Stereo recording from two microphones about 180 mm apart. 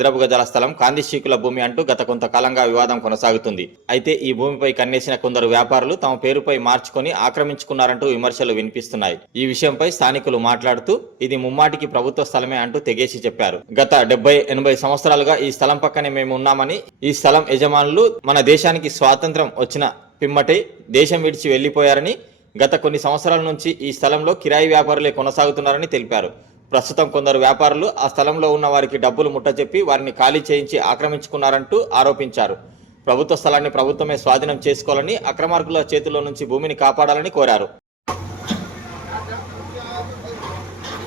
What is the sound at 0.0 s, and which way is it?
A man's voice, 40° right (ahead or behind).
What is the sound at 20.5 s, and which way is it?
A man's voice, 40° right (ahead or behind).